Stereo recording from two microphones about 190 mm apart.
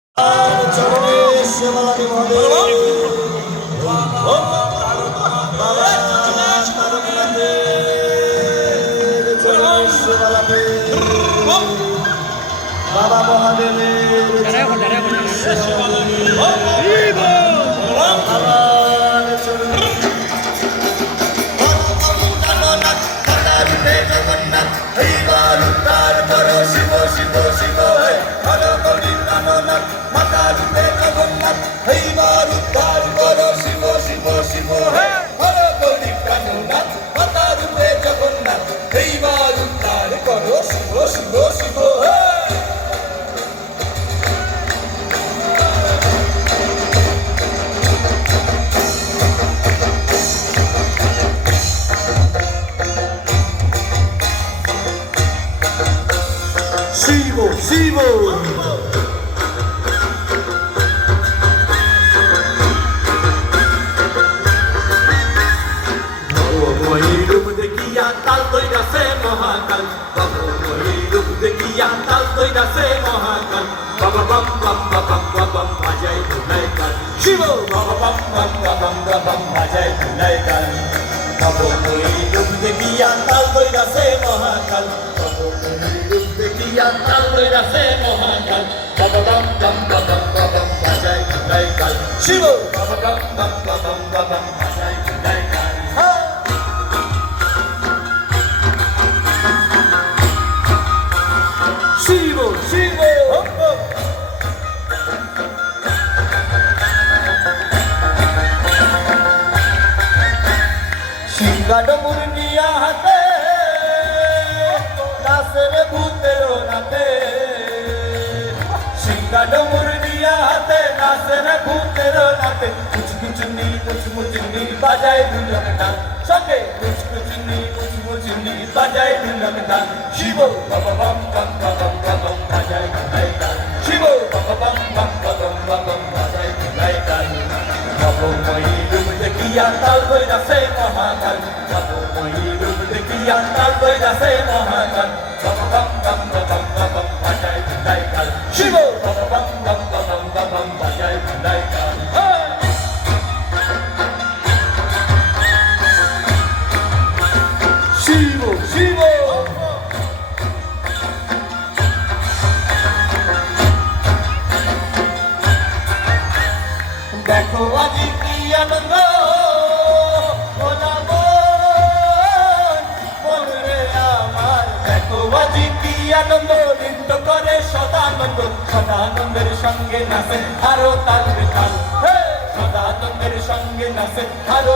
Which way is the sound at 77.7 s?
35° right (ahead or behind).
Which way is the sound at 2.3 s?
35° right (ahead or behind).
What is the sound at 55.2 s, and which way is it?
Music, 35° right (ahead or behind).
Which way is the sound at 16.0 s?
35° right (ahead or behind).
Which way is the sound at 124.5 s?
35° right (ahead or behind).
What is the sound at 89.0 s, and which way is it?
Music, 50° right (ahead or behind).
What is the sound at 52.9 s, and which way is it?
Music, 35° right (ahead or behind).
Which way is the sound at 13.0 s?
35° right (ahead or behind).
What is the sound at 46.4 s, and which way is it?
Music, 35° right (ahead or behind).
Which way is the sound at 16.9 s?
80° left.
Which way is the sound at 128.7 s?
35° right (ahead or behind).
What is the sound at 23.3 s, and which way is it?
Music, 40° right (ahead or behind).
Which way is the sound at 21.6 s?
40° right (ahead or behind).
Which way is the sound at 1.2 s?
35° right (ahead or behind).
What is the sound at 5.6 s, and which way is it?
Music, 35° right (ahead or behind).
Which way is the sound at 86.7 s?
55° right (ahead or behind).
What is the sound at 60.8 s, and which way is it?
Music, 30° right (ahead or behind).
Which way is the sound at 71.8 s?
35° right (ahead or behind).